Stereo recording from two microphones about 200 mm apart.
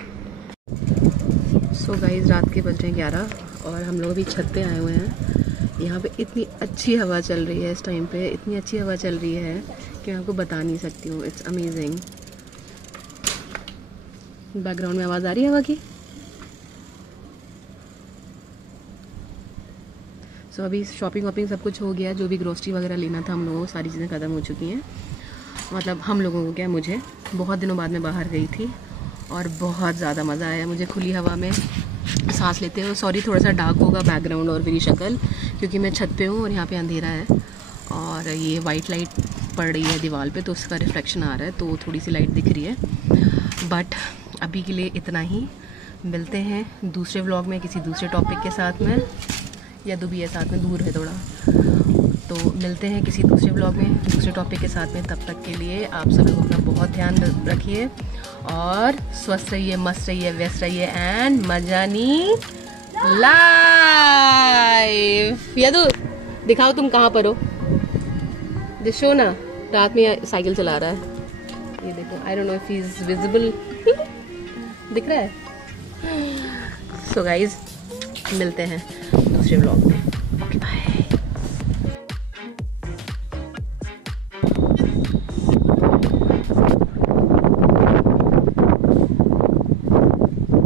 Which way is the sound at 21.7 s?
50° right (ahead or behind).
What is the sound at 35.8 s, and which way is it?
Speech, 10° left (ahead or behind).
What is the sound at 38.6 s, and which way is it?
Speech, 10° left (ahead or behind).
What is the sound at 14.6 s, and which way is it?
Speech, 20° left (ahead or behind).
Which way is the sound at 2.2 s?
10° left (ahead or behind).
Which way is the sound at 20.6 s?
15° left (ahead or behind).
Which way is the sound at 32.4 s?
5° left (ahead or behind).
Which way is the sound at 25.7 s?
5° left (ahead or behind).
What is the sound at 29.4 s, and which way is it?
Speech, 5° left (ahead or behind).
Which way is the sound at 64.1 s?
30° left (ahead or behind).